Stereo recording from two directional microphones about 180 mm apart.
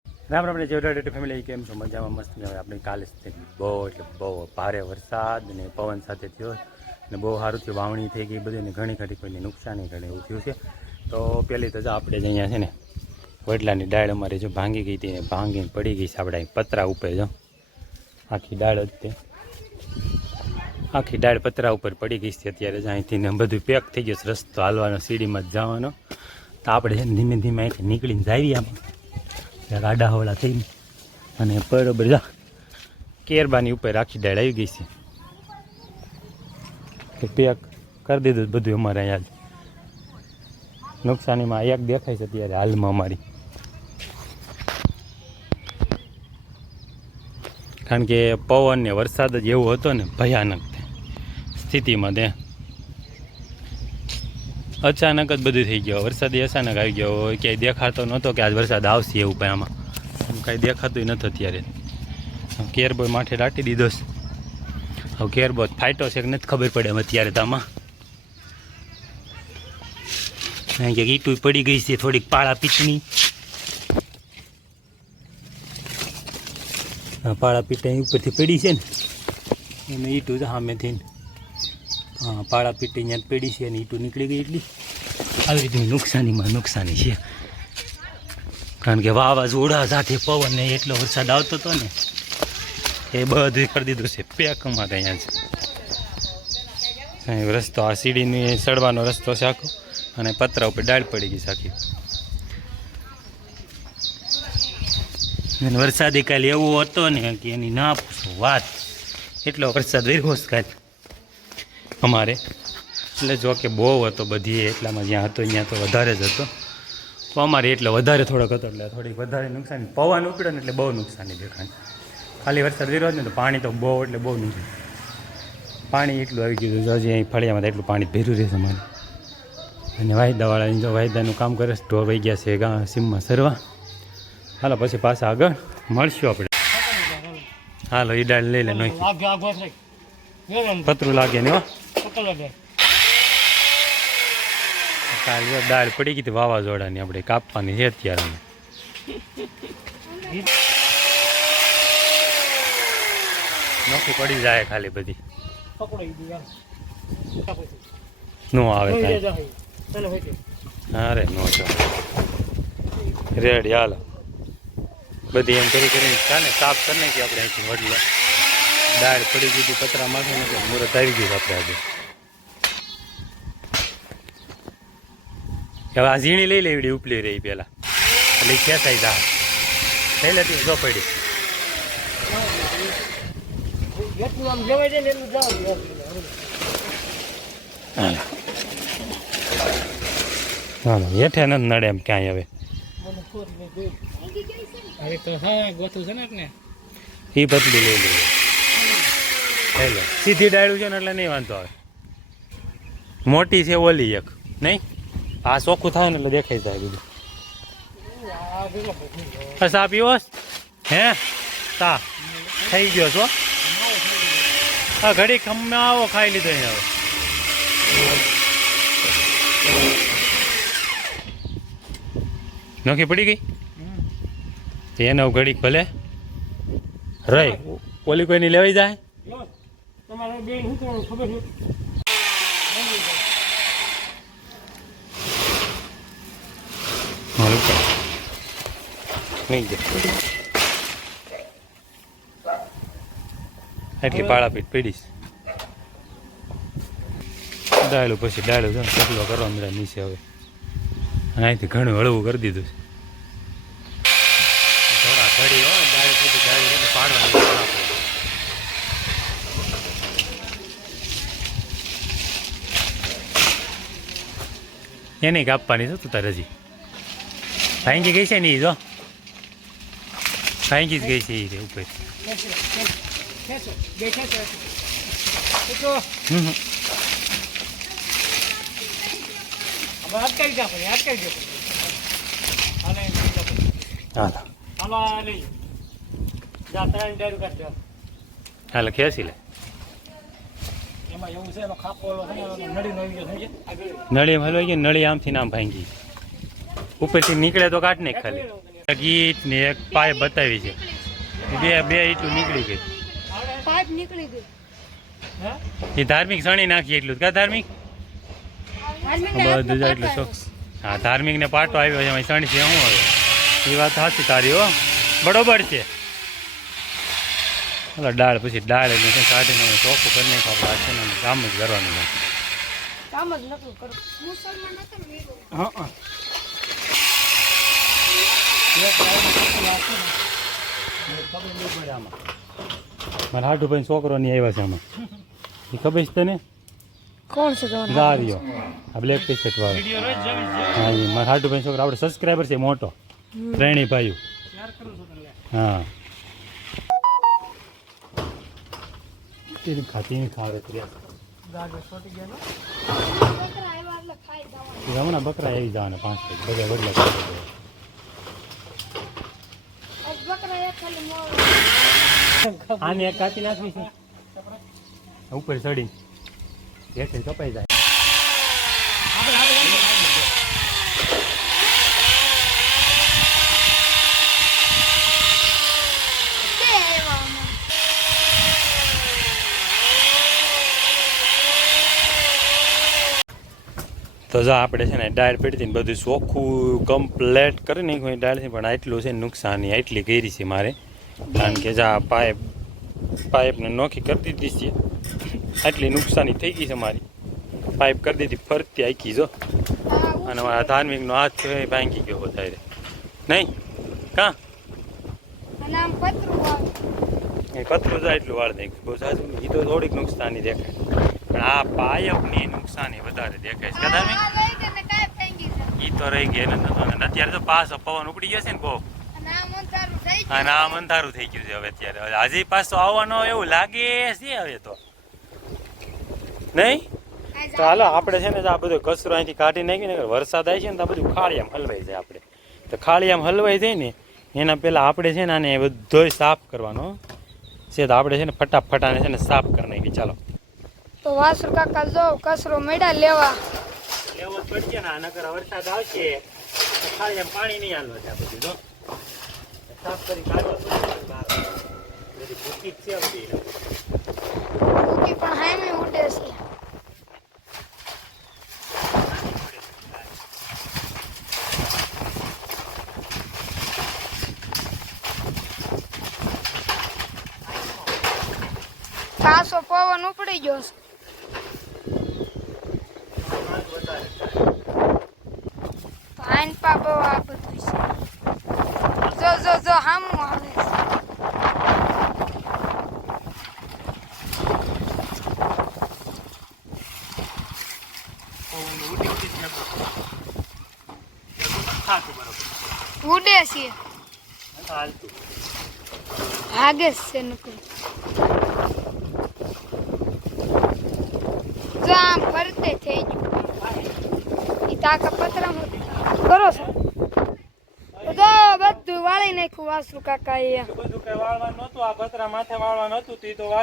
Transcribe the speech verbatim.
Ram Ram જેવડા family કેમ છો? મજામાં મસ્ત. હવે આપણે કાલે બહુ એટલે બહુ ભારે વરસાદ ને પવન સાથે થયો ને બહુ સારું થયું, વાવણી થઈ ગઈ બધી ને ઘણી ઘણી કોઈને નુકસાની ઘણી એવું થયું છે. તો પહેલી તો આપણે જ અહીંયા છે ને વડલાની ડાળ અમારે જો ભાંગી ગઈ હતી ને ભાંગીને પડી ગઈ છે આપણે પતરા ઉપર. જો આખી ડાળ જ તે આખી ડાળ પતરા ઉપર પડી ગઈ છે અત્યારે જ. અહીંથી ને બધું પેક થઈ ગયું, રસ્તો હાલવાનો સીડીમાં જ જવાનો. તો આપણે છે ને ધીમે ધીમે અહીંથી નીકળીને જાવી આમાં ગાડા હવળા થઈને અને બરોબર જા કેરબાની ઉપર આખી ડાળ આવી ગઈ છે. તો પેક કરી દીધું બધું અમારે અહીંયા નુકસાનીમાં એક દેખાય છે અત્યારે હાલમાં અમારી, કારણ કે પવન ને વરસાદ જ એવો હતો ને ભયાનક સ્થિતિમાં. તે અચાનક જ બધું થઈ ગયો, વરસાદ અચાનક આવી ગયો, ક્યાંય દેખાતો નહોતો કે આજ વરસાદ આવશે એવું, પણ આમાં કાંઈ દેખાતું નથી અત્યારે. કેરબો માથે દાટી દીધો છે, હવે કેરબો ફાટ્યો છે કે નથી ખબર પડે એમ અત્યારે. તો આમાં કે ઈટું પડી ગઈ છે થોડીક પાળા પીટની, પાળા પીટા ઉપરથી પડી છે ને એને ઈટું સામેથી હા પાળા પીટી ત્યાં પડી છે અને ઈટું નીકળી ગઈ. એટલી આવી રીતની નુકસાનીમાં નુકસાની છે, કારણ કે વાવાઝોડા સાથે પવન ને એટલો વરસાદ આવતો હતો ને એ બધું કરી દીધું છે પેકમાં. તો અહીંયા જ રસ્તો આ સીડીની ચડવાનો રસ્તો છે આખો, અને પતરા ઉપર ડાળ પડી ગઈ આખી. અને વરસાદી કાલે એવો હતો ને કે એની ના પૂછો વાત, એટલો વરસાદ વર્યો છે કાલે અમારે. એટલે જો કે બહુ હતો બધી, એટલામાં જ્યાં હતો ત્યાં તો વધારે જ હતો, તો અમારે એટલે વધારે થોડોક હતો એટલે થોડીક વધારે નુકસાની. પવન ઉપડ્યો ને એટલે બહુ નુકસાની દેખાય. ખાલી વરસાદ વર્યો ને તો પાણી તો બહુ એટલે બહુ નુકસાન, પાણી એટલું આવી ગયું હતું. હજી અહીં ફળિયામાં એટલું પાણી ભર્યું રહેશે અમારે. અને વાયદાવાળા જો વાયદાનું કામ કરે છે, ઢોર વહી ગયા છે ગાં સીમમાં સરવા. હાલો પછી પાછા આગળ મળશું આપણે. હાલો એ ડાળ લઈ લે, પતરું લાગે ને દાળ પડી ગઈ વાવાઝોડાની, આપણે કાપવાની છે અત્યારે. નોખી પડી જાય ખાલી બધી નો આવે. અરે નો રેડી હાલો બધી એમ કરી કરીને ચાલે સાફ કરી નાખી આપણે અહીંથી વડલો. દાળ પડી ગઈ પતરા માથે નથી, મુહૂર્ત આવી ગયું આપણે આજે. હવે આ ઝીણી લઈ લેવડી ઉપલી રહી પેલા એટલે ખેંચાઈ જા થઈ લેતી જો પડી. હા હેઠે નથી નડે એમ ક્યાંય. હવે એ પતલી લઈ લઈએ, સીધી ડાળું છે ને એટલે નહીં વાંધો આવે. મોટી છે ઓલી એક નહીં, આ ચોખ્ખું થાય ને એટલે દેખાઈ જાય બધું. સા પીવો હે સા થઈ ગયો છો? હા ઘડી ખમ્મે આવો ખાઈ લીધો હવે. નોખી પડી ગઈ એને ઘડીક ભલે રહી ઓલી કોઈની લેવાઈ જાય. એટલી પાળાપીટ પડીશ ડાળું પછી ડાળું છે કેટલો કરવા મળ્યા નીચે. હવે અહીંથી ઘણું હળવું કરી દીધું છે. થોડા ઘડી હો ડાળી પછી ડાળી પાડવાની. એને કાપવાની છે તું તારે હજી ભાંગી ગઈ છે ને એ જો કઈ ચીજ ગઈ છે એ રે ઉપર હાલ ખેંચી લે નળી હલવાઈ ગઈ નળી આમથી નામ ભાંગી ઉપરથી નીકળે તો કાઢ ને ખાલી ગીત ને એક પાઇપ બતાવી છે બે બે ઈટું નીકળી ગઈ પાઇપ નીકળી ગઈ એ ધાર્મિક સણી નાખી એટલું કા ધાર્મિક બધું જાય એટલું શોખ હા ધાર્મિક ને પાટો આવ્યો છે સણી છે શું હવે એ વાત સાચી તારી હો બરોબર છે દાળ પછી દાળ એટલે કાઢીને ચોખ્ખું કરી નાખો આપણે છે ને કામ જ કરવાનું કામ જ નકરું કરો હા હા મારા હાટુ ભાઈ છોકરો ની આવ્યા છે આમાં એ ખબર છે તને કોણ છે ગારિયો આ બ્લેક ટી શર્ટ વાળો હા એ મારા હાટુ ભાઈ છોકરો આપણે સબસ્ક્રાઈબર છે મોટો ત્રણેય ભાઈઓ હા ખાતી ખાવે હમણાં બકરા આવી જવાના પાંચ બધા બદલા આને એક કાપી નાખવી છે ઉપર ચડી હેઠે કપાઈ જાય તો જો આપણે છે ને ડાળ પેડતી ને બધું ચોખ્ખું કમ્પ્લેટ કરી નાખ્યું ડાળથી પણ આટલું છે નુકસાન આટલી કરી છે મારે કારણ કે જા પાઇપ પાઇપને નોખી કરી દીધી છે આટલી નુકસાની થઈ ગઈ છે મારી પાઇપ કરી દીધી ફરતી આખી જો અને મારા ધાર્મિકનો હાથ છે ભાંગી ગયો વધારે નહીં કાં એ પતરું જાય એટલું વાળ દેખાય બહુ સાચું એ તો થોડીક નુકસાની દેખાય પણ આ પાઇપની નુકસાની વધારે દેખાય છે ધાર્મિક એ તો રહી ગઈ અત્યારે તો પાછો પવન ઉપડી ગયો છે ને બહુ હા નામ અંધારું થઈ ગયું છે હવે અત્યારે હજી પાછો આવવાનો એવું લાગે છે હવે તો નહીં તો હાલો આપણે છે ને આ બધો કચરો અહીંથી કાઢી નાખીને વરસાદ આવે છે ને તો આ બધું ખાળિયામાં હલવાઈ જાય આપણે તો ખાળિયામાં હલવાઈ જાય ને એના પહેલાં આપણે છે ને આને બધોય સાફ કરવાનો છે તો આપણે છે ને ફટાફટ આને છે ને સાફ કરી નાખી ચાલો તો વાસુ કાકા જો કચરો મેડા લેવા લેવો પડશે ને નકર વરસાદ આવશે ખાળિયામાં પાણી નહીં હાલવા છે બધું જો સાફ કરી કાઢવા બધી ભૂકી છે બધી ભૂકી પણ હામે ઉડે છે પાછો પવન ઉપડી ગયો છે આઈન પા બહુ આ બધું છે જો જો જો હામું આવે છે ઉડે છે ભાગે છે નકર જો આમ ફરતે થઈ ગયું એ તાકા પતરા કરો છો તો બધું વાળી નાખ્યું વાસુ કાકા એ બધું કઈ વાળવાનું નતું આ પતરા માથે વાળવાનું હતું તે તો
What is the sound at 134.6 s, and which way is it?
Speech, 5° right (ahead or behind).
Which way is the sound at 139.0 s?
40° left (ahead or behind).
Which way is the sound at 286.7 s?
Centre (ahead or behind).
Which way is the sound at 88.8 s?
10° left (ahead or behind).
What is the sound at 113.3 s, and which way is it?
Speech, 10° left (ahead or behind).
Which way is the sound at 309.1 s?
60° left (ahead or behind).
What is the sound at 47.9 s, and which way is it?
Speech, centre (ahead or behind).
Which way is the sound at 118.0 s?
25° left (ahead or behind).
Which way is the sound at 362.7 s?
5° right (ahead or behind).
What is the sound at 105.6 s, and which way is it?
Speech, centre (ahead or behind).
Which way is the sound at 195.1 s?
70° left (ahead or behind).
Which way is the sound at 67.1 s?
5° right (ahead or behind).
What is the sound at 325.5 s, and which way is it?
Speech, 5° right (ahead or behind).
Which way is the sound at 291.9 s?
10° right (ahead or behind).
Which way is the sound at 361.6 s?
15° left (ahead or behind).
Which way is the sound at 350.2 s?
40° right (ahead or behind).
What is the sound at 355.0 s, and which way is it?
Speech, 35° right (ahead or behind).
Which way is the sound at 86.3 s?
5° right (ahead or behind).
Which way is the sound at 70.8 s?
Centre (ahead or behind).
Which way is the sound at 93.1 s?
5° left (ahead or behind).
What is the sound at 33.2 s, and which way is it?
Speech, 5° left (ahead or behind).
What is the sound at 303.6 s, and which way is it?
Speech, 45° left (ahead or behind).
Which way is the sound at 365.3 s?
20° left (ahead or behind).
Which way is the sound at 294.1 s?
35° left (ahead or behind).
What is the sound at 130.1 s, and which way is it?
Speech, 10° left (ahead or behind).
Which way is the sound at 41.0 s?
15° right (ahead or behind).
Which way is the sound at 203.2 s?
15° left (ahead or behind).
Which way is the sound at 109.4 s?
10° left (ahead or behind).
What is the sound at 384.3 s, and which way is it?
Speech, centre (ahead or behind).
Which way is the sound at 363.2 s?
25° right (ahead or behind).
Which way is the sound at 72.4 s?
5° right (ahead or behind).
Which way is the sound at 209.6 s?
5° left (ahead or behind).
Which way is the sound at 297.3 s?
10° left (ahead or behind).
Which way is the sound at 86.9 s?
10° left (ahead or behind).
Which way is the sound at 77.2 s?
15° right (ahead or behind).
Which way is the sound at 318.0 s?
5° left (ahead or behind).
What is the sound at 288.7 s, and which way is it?
Speech, 5° left (ahead or behind).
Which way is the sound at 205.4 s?
20° left (ahead or behind).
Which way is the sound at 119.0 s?
15° left (ahead or behind).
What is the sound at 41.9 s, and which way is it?
Speech, 25° right (ahead or behind).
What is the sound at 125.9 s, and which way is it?
Speech, 5° left (ahead or behind).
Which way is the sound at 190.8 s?
15° left (ahead or behind).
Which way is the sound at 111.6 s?
15° left (ahead or behind).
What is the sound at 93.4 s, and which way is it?
Speech, 20° left (ahead or behind).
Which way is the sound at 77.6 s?
5° right (ahead or behind).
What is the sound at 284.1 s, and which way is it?
Speech, 20° left (ahead or behind).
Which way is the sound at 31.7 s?
15° right (ahead or behind).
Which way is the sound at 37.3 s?
20° right (ahead or behind).